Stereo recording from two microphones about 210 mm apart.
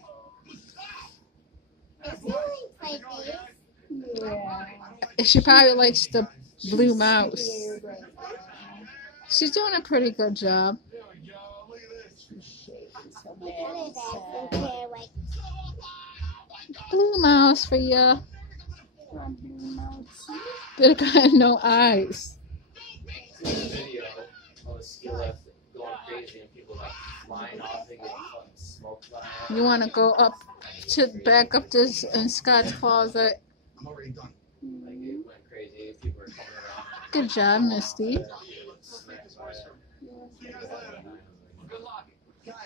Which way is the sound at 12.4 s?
25° left (ahead or behind).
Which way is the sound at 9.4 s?
50° left (ahead or behind).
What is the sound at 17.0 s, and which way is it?
Speech, 55° left (ahead or behind).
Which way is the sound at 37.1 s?
55° left (ahead or behind).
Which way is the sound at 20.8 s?
55° left (ahead or behind).